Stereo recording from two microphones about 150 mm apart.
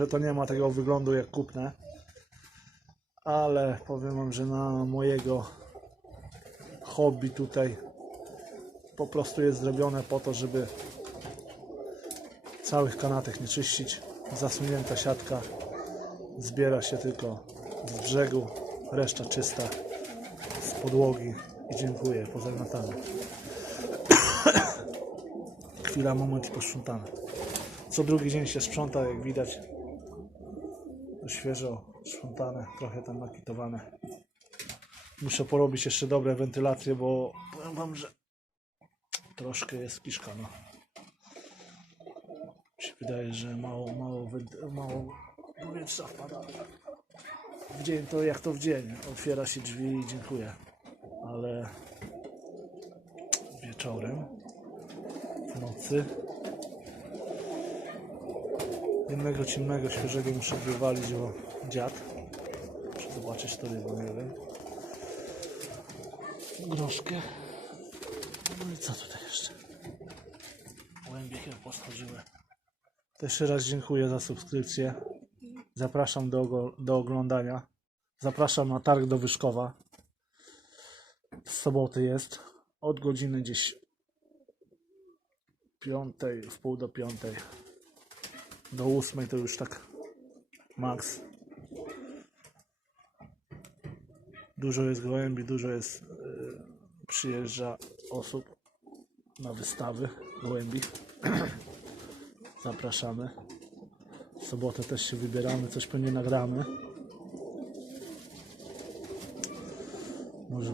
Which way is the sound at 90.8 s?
15° right (ahead or behind).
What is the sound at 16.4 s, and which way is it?
Speech, 25° right (ahead or behind).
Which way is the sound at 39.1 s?
10° right (ahead or behind).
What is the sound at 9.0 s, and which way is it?
Speech, 25° right (ahead or behind).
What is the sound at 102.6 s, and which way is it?
Speech, 30° right (ahead or behind).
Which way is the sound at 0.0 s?
20° right (ahead or behind).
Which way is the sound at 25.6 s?
20° right (ahead or behind).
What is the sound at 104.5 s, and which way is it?
Speech, 30° right (ahead or behind).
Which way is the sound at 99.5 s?
30° right (ahead or behind).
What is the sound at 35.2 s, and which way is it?
Speech, 5° right (ahead or behind).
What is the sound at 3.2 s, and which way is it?
Speech, 20° right (ahead or behind).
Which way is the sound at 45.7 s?
15° right (ahead or behind).